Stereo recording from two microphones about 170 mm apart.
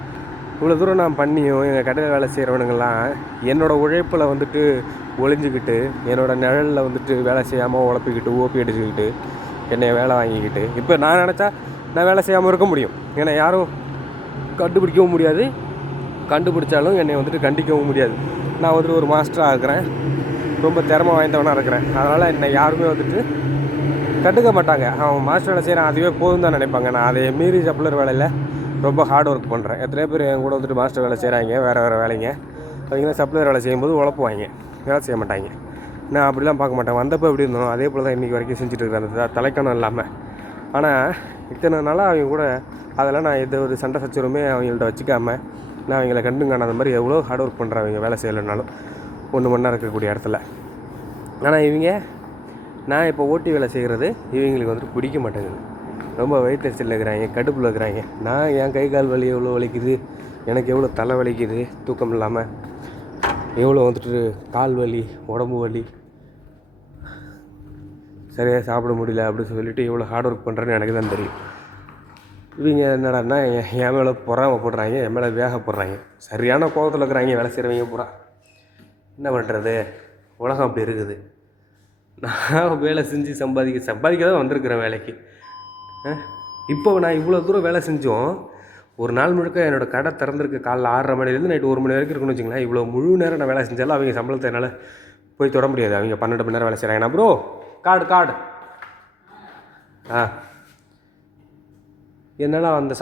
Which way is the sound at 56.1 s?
15° right (ahead or behind).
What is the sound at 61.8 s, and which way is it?
Speech, 5° right (ahead or behind).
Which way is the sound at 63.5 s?
30° right (ahead or behind).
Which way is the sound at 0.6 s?
10° right (ahead or behind).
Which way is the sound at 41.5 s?
15° right (ahead or behind).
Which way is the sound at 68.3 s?
15° right (ahead or behind).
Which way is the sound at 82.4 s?
5° right (ahead or behind).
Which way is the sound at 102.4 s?
20° right (ahead or behind).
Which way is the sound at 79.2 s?
15° right (ahead or behind).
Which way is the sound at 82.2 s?
20° right (ahead or behind).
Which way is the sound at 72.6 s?
20° right (ahead or behind).